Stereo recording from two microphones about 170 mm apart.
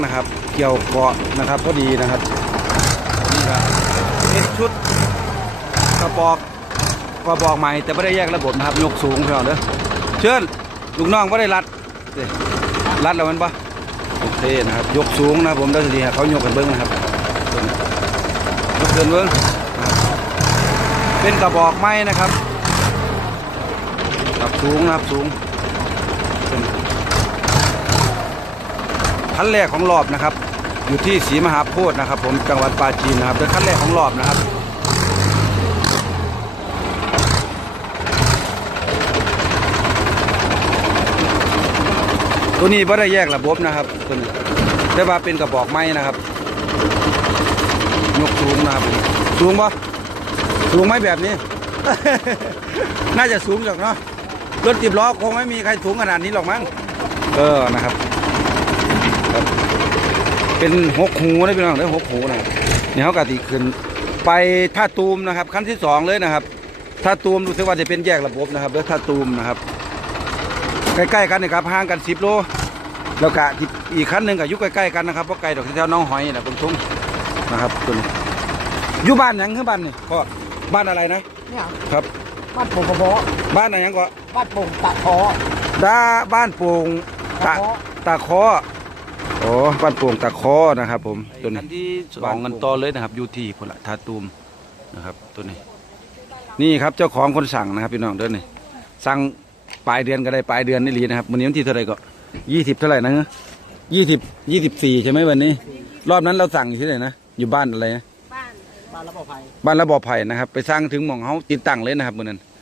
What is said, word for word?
นะครับเกี่ยวเกาะนะครับพอดีนะครับนี่ครับเป็นชุดกระบอกกระบอกใหม่แต่ไม่ได้แยกระบบนะครับยกสูงเท่านั้นเด้อเชิญลูกน้องไม่ได้รัดรัดแล้วมันปะโอเคนะครับยกสูงนะผมได้ทีเขายกกันเบิ้งนะครับยกเกินเบิ้งเป็นกระบอกไม้นะครับกับสูงนะครับสูงขั้นแรกของรอบนะครับอยู่ที่ศรีมหาโพธิ์นะครับผมจังหวัดปราจีนนะครับเป็นขั้นแรกของรอบนะครับตัวนี้ไม่ได้แยกระบบนะครับตัวนี้ได้มาเป็นกระบอกไม้นะครับยกสูงนะครับสูงปะสูงไหมแบบนี้ น่าจะสูงจากเนาะรถติดล้อคงไม่มีใครสูงขนาดนี้หรอกมั้งเออนะครับเป็นหกหูนะพี่น้องได้หกหูนะเนี่ยเขากติขึ้นไปท่าตูมนะครับขั้นที่สองเลยนะครับท่าตูมรู้สึกว่าจะเป็นแยกระบบนะครับแล้วท่าตูมนะครับใกล้ๆกันนะครับห่างกันสิบโลแล้วก็อีกขั้นหนึ่งกับยุคใกล้ๆกันนะครับเพราะไกลดอกที่แถวน้องหอยนะคุณทุ่งนะครับคุณอยู่บ้านยังคือบ้านนี่ก็บ้านอะไรนะเนี่ยครับบ้านโป่งตะเพาะบ้านไหนยังก็บ้านโป่งตะเคาะด้าบ้านโป่งตะตะเคาะโอ้บ้านโป่งตะเคาะนะครับผมตัวนี้ที่สองกันต่อเลยนะครับอยู่ที่คนละท่าตูมนะครับตัวนี้นี่ครับเจ้าของคนสั่งนะครับพี่น้องเด้อนี่สั่งปลายเดือนก็ได้ปลายเดือนนี่ลีนะครับวันนี้วันที่เท่าไหร่ก็ยี่สิบเท่าไหร่นะยี่สิบยี่สิบสี่ใช่ไหมวันนี้รอบนั้นเราสั่งที่ไหนนะอยู่บ้านอะไรนะบ้านบ้านระบบไผ่บ้านระบบไผ่นะครับไปสร้างถึงหม่องเขาติดตั้งเลยนะครับวันนั้น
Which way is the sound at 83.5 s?
45° left (ahead or behind).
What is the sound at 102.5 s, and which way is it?
A man's voice, 15° left (ahead or behind).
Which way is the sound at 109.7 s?
20° left (ahead or behind).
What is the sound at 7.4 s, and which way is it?
Speech, centre (ahead or behind).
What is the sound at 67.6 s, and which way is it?
Speech, centre (ahead or behind).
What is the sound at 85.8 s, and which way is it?
Speech, 20° left (ahead or behind).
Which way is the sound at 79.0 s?
20° left (ahead or behind).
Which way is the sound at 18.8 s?
Centre (ahead or behind).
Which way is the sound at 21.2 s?
Centre (ahead or behind).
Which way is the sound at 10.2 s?
Centre (ahead or behind).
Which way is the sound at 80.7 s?
40° left (ahead or behind).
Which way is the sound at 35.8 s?
25° right (ahead or behind).